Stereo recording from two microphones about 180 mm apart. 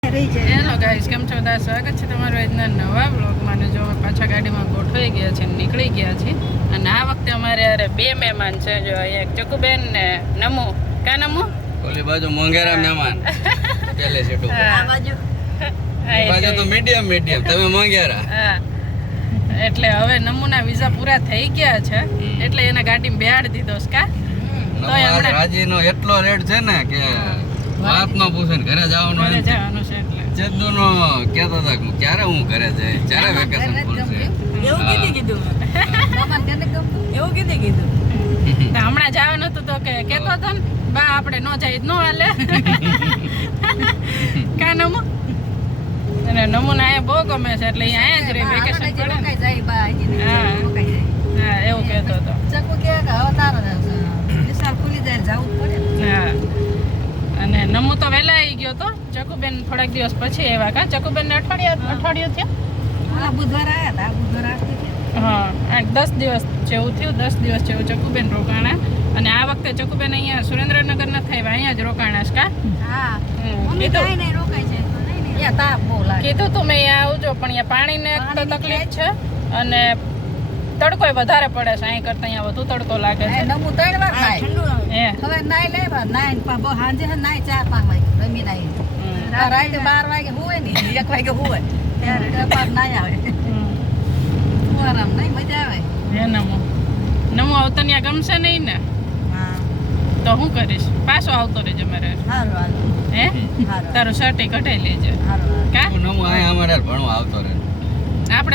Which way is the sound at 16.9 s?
55° right (ahead or behind).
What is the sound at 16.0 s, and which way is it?
Speech, 10° left (ahead or behind).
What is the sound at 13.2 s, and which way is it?
Speech, 10° left (ahead or behind).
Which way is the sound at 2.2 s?
5° left (ahead or behind).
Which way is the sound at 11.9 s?
65° right (ahead or behind).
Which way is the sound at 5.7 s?
5° left (ahead or behind).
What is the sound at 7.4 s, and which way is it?
Speech, centre (ahead or behind).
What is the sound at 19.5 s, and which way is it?
Speech, 5° left (ahead or behind).